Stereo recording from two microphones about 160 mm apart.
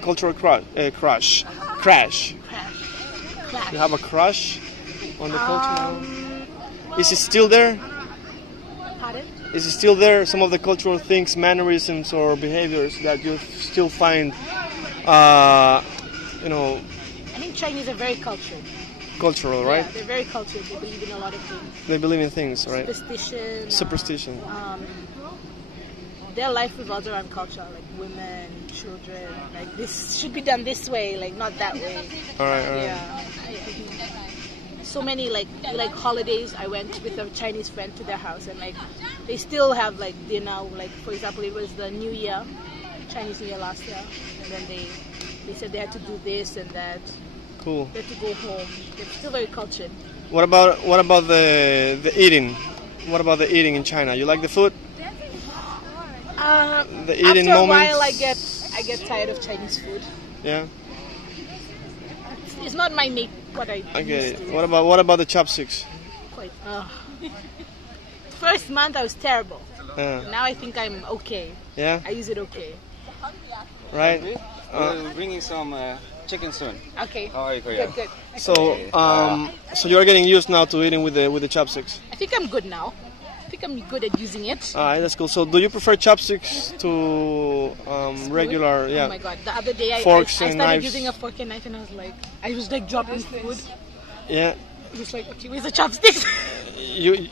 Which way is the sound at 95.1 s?
5° left (ahead or behind).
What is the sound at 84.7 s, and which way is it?
Speech, 45° left (ahead or behind).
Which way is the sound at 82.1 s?
Centre (ahead or behind).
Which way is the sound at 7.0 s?
45° left (ahead or behind).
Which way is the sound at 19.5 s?
50° left (ahead or behind).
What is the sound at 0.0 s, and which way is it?
Speech, 50° left (ahead or behind).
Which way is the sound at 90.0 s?
50° left (ahead or behind).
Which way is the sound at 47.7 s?
55° left (ahead or behind).